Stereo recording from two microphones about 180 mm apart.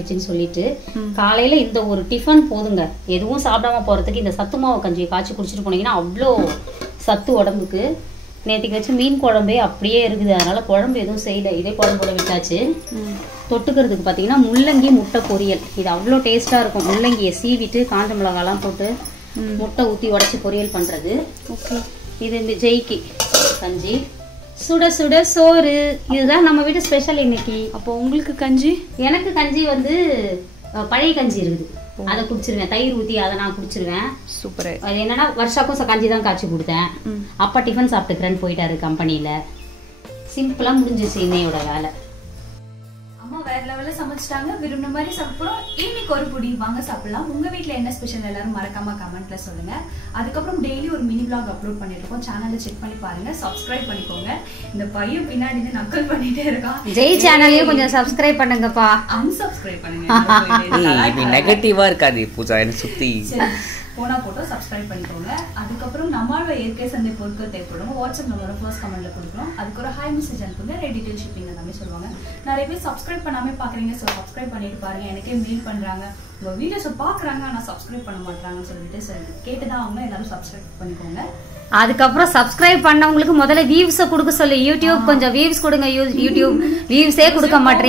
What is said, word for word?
சொல்லிட்டு காலையில இந்த ஒரு டிஃபன் போதுங்க. எதுவும் சாப்பிடாம போறதுக்கு இந்த சத்து மாவு கஞ்சி காய்ச்சி குடிச்சிட்டு போனீங்கன்னா அவ்வளோ சத்து உடம்புக்கு. நேற்றுக்கு வச்சு மீன் குழம்பே அப்படியே இருக்குது, அதனால குழம்பு எதுவும் செய்யல, இதே குழம்போட விட்டாச்சு. தொட்டுக்கிறதுக்கு பார்த்தீங்கன்னா முள்ளங்கி முட்டை பொரியல். இது அவ்வளோ டேஸ்ட்டாக இருக்கும். முள்ளங்கியை சீவிட்டு காஞ்ச மிளகாலாம் போட்டு முட்டை ஊற்றி உடச்சி பொரியல் பண்ணுறது. ஓகே, இது ஜெய்க்கு கஞ்சி, சுட சுட சோறு. இதுதான் நம்ம வீட்டு ஸ்பெஷல் இன்னைக்கு. அப்போ உங்களுக்கு கஞ்சி? எனக்கு கஞ்சி வந்து பழைய கஞ்சி இருக்குது, அதை குடிச்சிருவேன். தயிர் ஊற்றி அதை நான் குடிச்சிருவேன். சூப்பர். அது என்னன்னா வருஷாக்கும் கஞ்சி தான் காய்ச்சி கொடுத்தேன். அப்பா டிஃபன் சாப்பிட்டுக்கிறேன்னு போயிட்டாரு கம்பெனியில். சிம்பிளாக முடிஞ்சிச்சு இன்னையோட வேலை. அம்மா வேற லெவலில் சமைச்சிட்டாங்க, விரும்பின மாதிரி சாப்பிட்றோம். இன்னைக்கு ஒரு புடி வாங்க சாப்பிடலாம். உங்க வீட்டில் என்ன ஸ்பெஷல் எல்லாரும் மறக்காம கமெண்ட்ல சொல்லுங்க. அதுக்கப்புறம் டெய்லி ஒரு மினி விளாக் அப்லோட் பண்ணிருக்கோம், சேனலை செக் பண்ணி பாருங்க, சப்ஸ்கிரைப் பண்ணிக்கோங்க. இந்த பையன் பின்னாடி நக்கல் பண்ணிட்டே இருக்கான். ஜெய் சேனலையும் கொஞ்சம் சப்ஸ்கிரைப் பண்ணுங்கப்பா. அன்சப்ஸ்கிரைப் பண்ணுங்க. இது நெகட்டிவா இருக்காது பூஜா, என்ன சுத்தி போனா போட்டோ சப்ஸ்கிரைப் பண்ணிக்கோங்க. அதுக்கப்புறம் நம்மளோட இயற்கை சந்தை பொருட்கள் தேவைப்படும், வாட்ஸ்அப் நம்மளோட ஃபர்ஸ்ட் கமெண்ட்ல கொடுக்குறோம். அதுக்கு ஒரு ஹாய் மெசேஜ் அனுப்புங்க, ரெடி டீடைல் ஷிப்பிங் எல்லாமே சொல்லுவாங்க. நிறைய பேர் சப்ஸ்கிரைப் பண்ணாம பாக்குறீங்க, ஸோ சப்ஸ்கிரைப் பண்ணிட்டு பாருங்க. எனக்கே மெயில் பண்றாங்க, உங்க வீடியோஸை பாக்குறாங்க ஆனா சப்ஸ்கிரைப் பண்ண மாட்டாங்கன்னு சொல்லிட்டு சொல்லிட்டு கேட்டுதான் அவங்க எல்லாரும் சப்ஸ்கிரைப் பண்ணிக்கோங்க. அதுக்கப்புறம் சப்ஸ்கிரைப் பண்ணவங்களுக்கு முதல்ல வியூஸை கொடுக்க சொல்லி யூடியூப் கொஞ்சம் வியூஸ் கொடுங்க. யூடியூப் வியூஸே கொடுக்க மாட்டேன்.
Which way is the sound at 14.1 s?
20° left (ahead or behind).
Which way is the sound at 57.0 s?
20° left (ahead or behind).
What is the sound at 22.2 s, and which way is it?
Speech, 5° left (ahead or behind).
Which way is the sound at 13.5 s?
30° left (ahead or behind).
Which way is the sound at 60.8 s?
20° left (ahead or behind).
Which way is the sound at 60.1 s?
5° left (ahead or behind).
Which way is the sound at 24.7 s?
25° left (ahead or behind).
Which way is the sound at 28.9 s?
15° left (ahead or behind).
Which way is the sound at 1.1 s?
15° left (ahead or behind).